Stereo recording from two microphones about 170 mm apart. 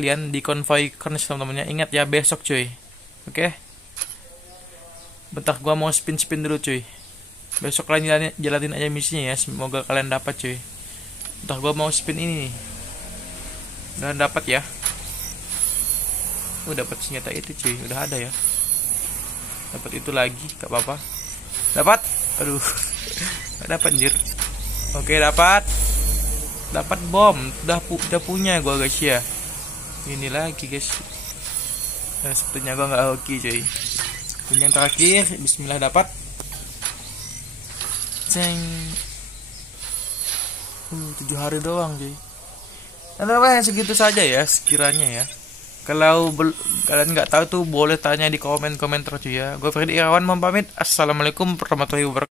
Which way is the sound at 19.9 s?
Centre (ahead or behind).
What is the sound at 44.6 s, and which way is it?
Speech, 5° right (ahead or behind).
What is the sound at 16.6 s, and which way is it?
Speech, centre (ahead or behind).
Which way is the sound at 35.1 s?
45° left (ahead or behind).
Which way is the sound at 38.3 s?
15° left (ahead or behind).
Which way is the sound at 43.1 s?
15° left (ahead or behind).